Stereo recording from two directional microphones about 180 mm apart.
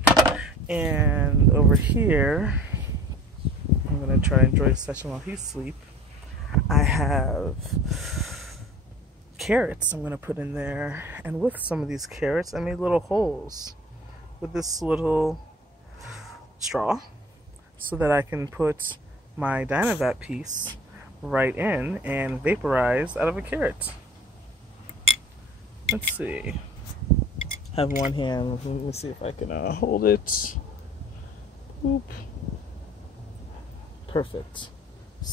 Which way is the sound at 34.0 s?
30° left (ahead or behind).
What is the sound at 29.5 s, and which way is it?
Speech, 55° left (ahead or behind).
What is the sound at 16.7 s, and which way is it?
Speech, 5° right (ahead or behind).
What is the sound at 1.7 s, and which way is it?
Speech, 10° right (ahead or behind).